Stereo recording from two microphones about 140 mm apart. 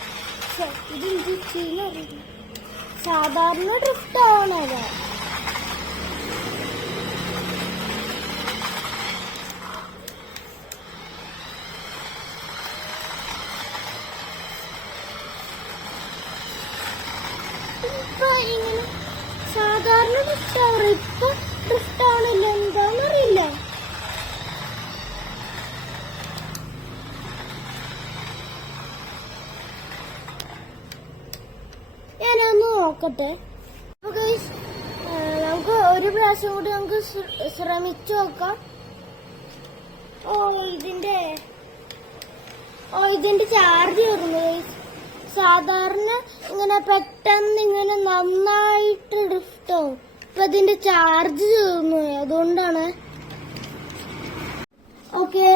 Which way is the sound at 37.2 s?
25° right (ahead or behind).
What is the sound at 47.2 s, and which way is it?
Child singing, 45° right (ahead or behind).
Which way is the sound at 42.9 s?
35° right (ahead or behind).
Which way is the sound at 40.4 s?
45° right (ahead or behind).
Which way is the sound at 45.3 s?
35° right (ahead or behind).